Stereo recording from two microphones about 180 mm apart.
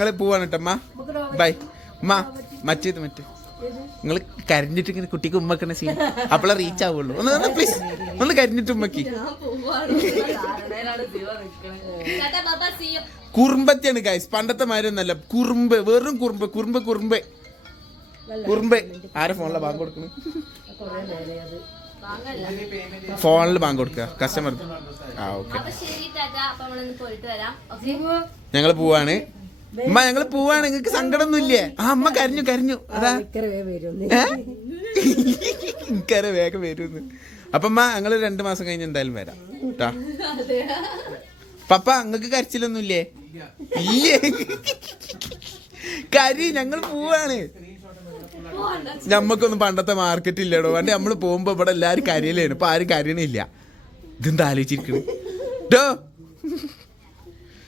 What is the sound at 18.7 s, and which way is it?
A man's voice, 5° right (ahead or behind).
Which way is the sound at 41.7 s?
5° right (ahead or behind).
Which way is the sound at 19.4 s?
20° right (ahead or behind).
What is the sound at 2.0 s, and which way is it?
A man's voice, 5° right (ahead or behind).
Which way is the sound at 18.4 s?
15° right (ahead or behind).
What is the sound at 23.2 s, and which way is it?
Speech, 5° right (ahead or behind).